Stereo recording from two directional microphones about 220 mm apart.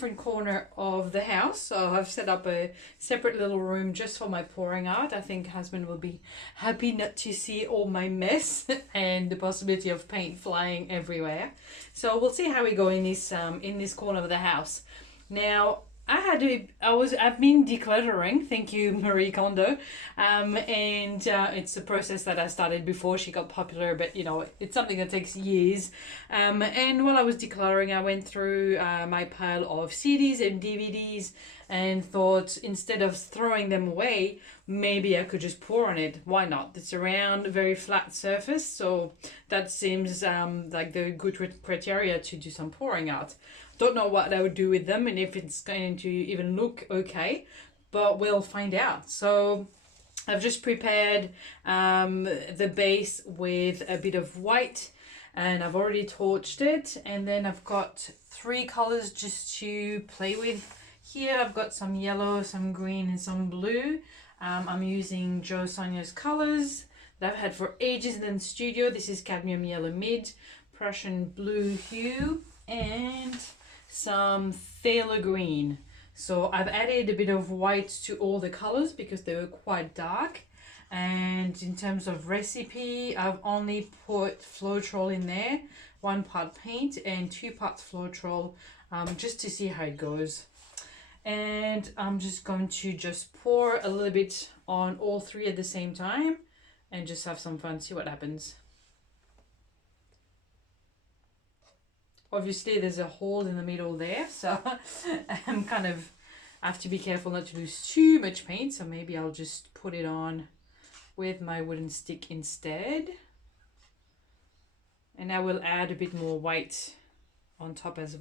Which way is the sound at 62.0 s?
5° left (ahead or behind).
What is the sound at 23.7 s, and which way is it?
Speech, 30° left (ahead or behind).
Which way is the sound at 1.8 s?
35° left (ahead or behind).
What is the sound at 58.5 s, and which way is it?
Speech, 15° left (ahead or behind).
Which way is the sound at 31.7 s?
20° left (ahead or behind).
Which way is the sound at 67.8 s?
25° left (ahead or behind).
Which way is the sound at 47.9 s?
25° left (ahead or behind).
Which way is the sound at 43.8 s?
35° left (ahead or behind).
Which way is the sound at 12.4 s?
25° left (ahead or behind).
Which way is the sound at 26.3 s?
40° left (ahead or behind).